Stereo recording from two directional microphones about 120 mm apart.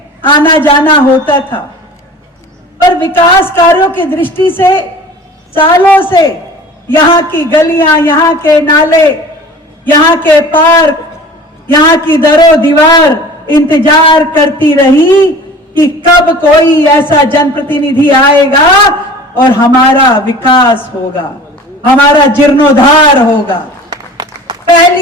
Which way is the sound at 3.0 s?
20° left (ahead or behind).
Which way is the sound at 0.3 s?
40° left (ahead or behind).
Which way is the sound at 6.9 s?
25° left (ahead or behind).